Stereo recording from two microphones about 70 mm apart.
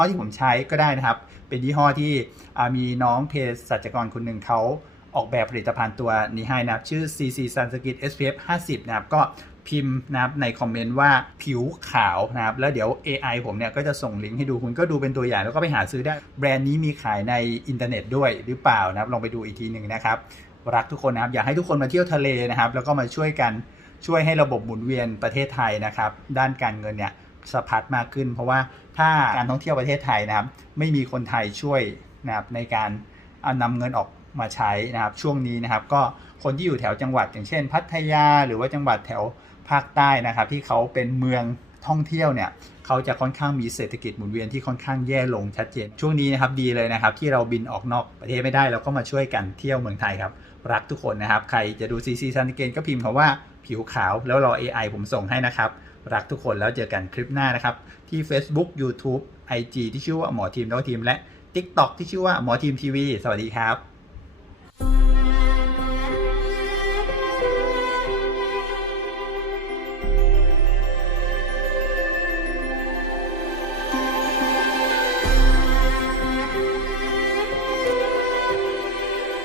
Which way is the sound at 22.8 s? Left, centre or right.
Right.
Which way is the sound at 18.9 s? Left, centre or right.
Right.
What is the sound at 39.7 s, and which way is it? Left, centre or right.
Speech, right.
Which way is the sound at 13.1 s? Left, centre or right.
Right.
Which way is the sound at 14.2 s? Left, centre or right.
Right.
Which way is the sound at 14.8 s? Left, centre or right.
Right.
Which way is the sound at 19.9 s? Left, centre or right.
Right.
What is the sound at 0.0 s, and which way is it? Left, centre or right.
Speech, right.